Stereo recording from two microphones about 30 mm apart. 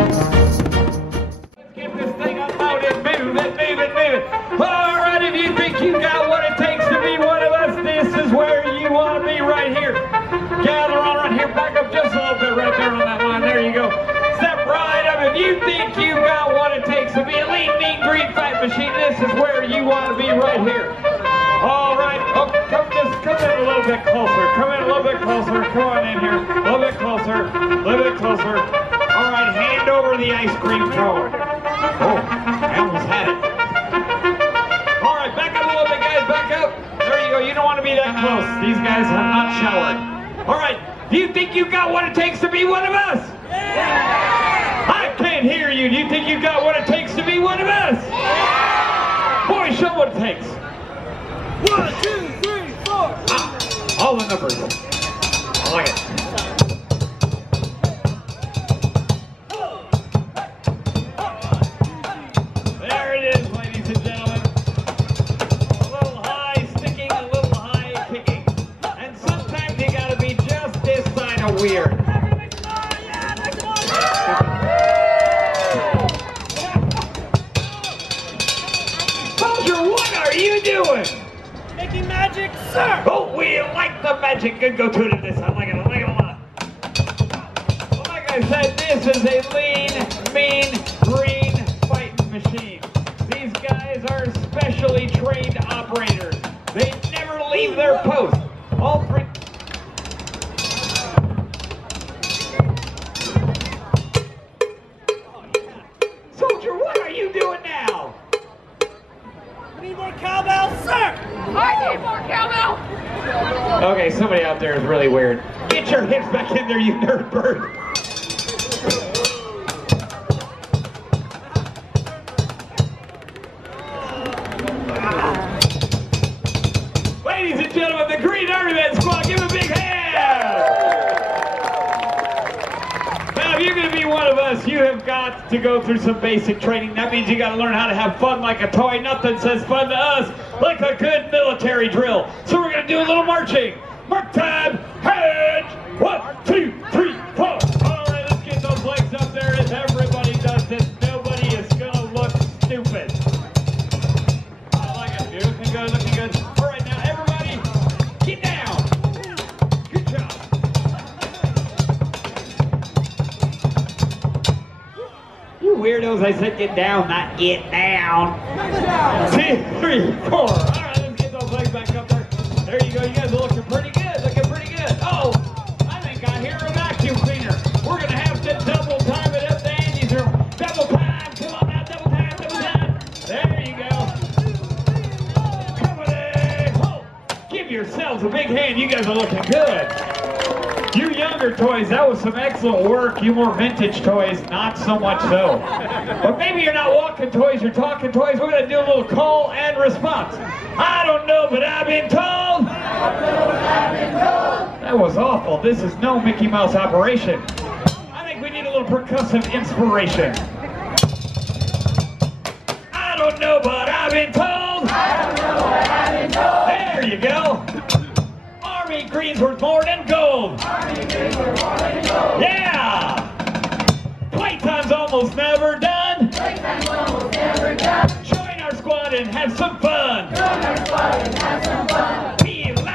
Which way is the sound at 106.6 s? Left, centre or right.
Centre.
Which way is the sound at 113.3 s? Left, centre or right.
Centre.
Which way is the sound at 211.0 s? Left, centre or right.
Left.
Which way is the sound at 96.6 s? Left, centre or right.
Centre.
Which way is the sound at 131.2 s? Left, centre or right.
Right.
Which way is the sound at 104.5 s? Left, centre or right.
Right.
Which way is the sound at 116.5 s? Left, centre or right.
Centre.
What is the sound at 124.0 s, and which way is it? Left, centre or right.
Run, centre.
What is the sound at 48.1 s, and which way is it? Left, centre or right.
Crowd, left.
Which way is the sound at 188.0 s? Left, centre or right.
Centre.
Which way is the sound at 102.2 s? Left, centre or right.
Centre.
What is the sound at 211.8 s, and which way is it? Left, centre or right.
Music, left.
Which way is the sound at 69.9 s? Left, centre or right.
Centre.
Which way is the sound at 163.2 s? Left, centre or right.
Centre.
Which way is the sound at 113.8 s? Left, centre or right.
Centre.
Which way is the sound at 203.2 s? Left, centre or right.
Left.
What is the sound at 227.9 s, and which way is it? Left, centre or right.
Music, left.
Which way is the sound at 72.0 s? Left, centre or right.
Centre.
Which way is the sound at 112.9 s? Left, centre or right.
Centre.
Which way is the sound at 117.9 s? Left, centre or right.
Centre.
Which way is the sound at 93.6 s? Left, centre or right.
Centre.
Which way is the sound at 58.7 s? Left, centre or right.
Centre.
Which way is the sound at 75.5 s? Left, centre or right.
Centre.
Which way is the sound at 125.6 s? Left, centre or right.
Centre.